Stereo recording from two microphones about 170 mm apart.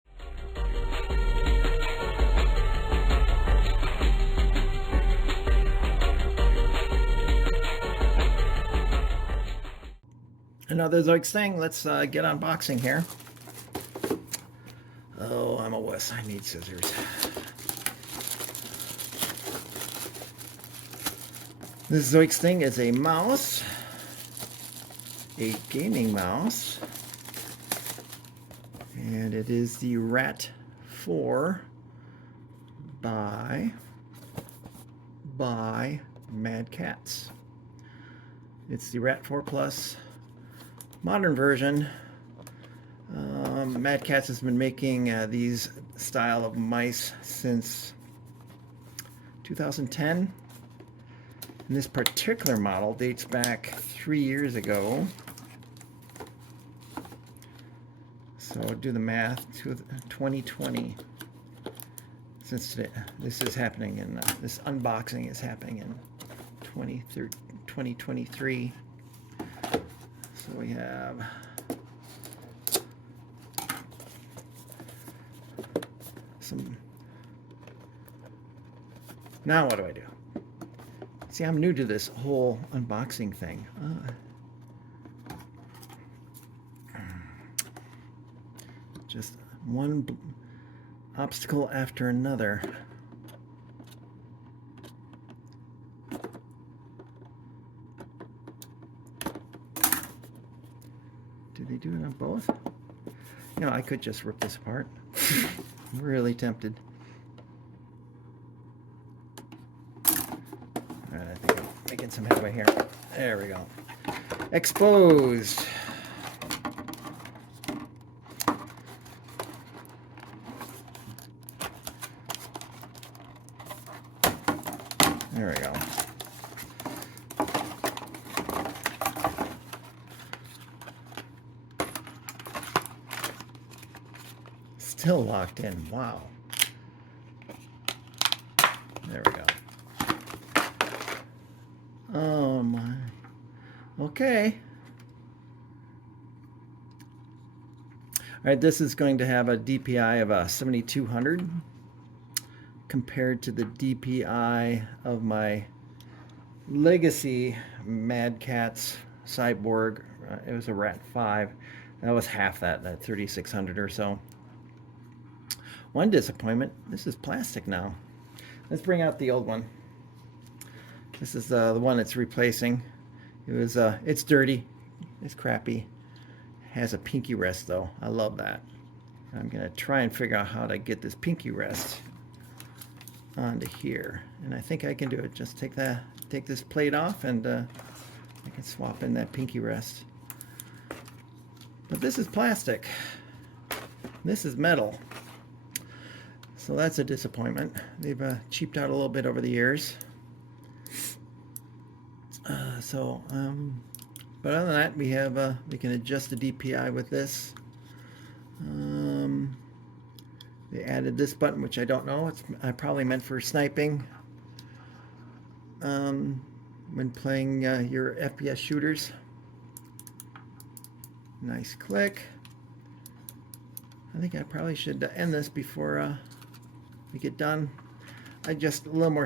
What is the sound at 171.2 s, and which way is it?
Speech, 55° right (ahead or behind).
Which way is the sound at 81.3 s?
65° right (ahead or behind).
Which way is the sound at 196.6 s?
55° right (ahead or behind).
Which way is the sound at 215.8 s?
50° right (ahead or behind).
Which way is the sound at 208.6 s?
55° right (ahead or behind).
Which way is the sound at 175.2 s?
45° right (ahead or behind).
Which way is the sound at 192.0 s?
55° right (ahead or behind).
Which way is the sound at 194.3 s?
55° right (ahead or behind).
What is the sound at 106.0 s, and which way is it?
Speech, 80° right.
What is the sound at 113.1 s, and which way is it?
Speech, 75° right (ahead or behind).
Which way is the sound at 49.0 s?
60° right (ahead or behind).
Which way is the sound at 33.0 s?
55° right (ahead or behind).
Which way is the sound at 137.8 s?
40° right (ahead or behind).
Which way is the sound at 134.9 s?
60° right (ahead or behind).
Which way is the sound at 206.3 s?
60° right (ahead or behind).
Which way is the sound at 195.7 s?
55° right (ahead or behind).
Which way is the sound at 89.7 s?
55° right (ahead or behind).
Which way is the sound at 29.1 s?
60° right (ahead or behind).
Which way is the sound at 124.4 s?
30° right (ahead or behind).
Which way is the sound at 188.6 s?
60° right (ahead or behind).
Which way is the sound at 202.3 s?
55° right (ahead or behind).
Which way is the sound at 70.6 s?
70° right (ahead or behind).